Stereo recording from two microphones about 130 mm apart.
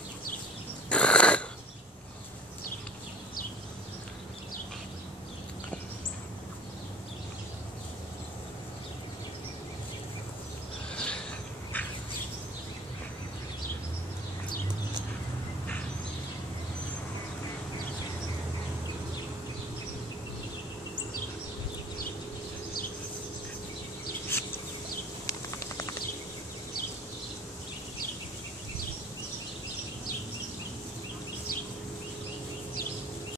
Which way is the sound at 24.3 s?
15° left (ahead or behind).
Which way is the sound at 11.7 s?
15° left (ahead or behind).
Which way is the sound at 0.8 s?
10° left (ahead or behind).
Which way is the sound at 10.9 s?
10° left (ahead or behind).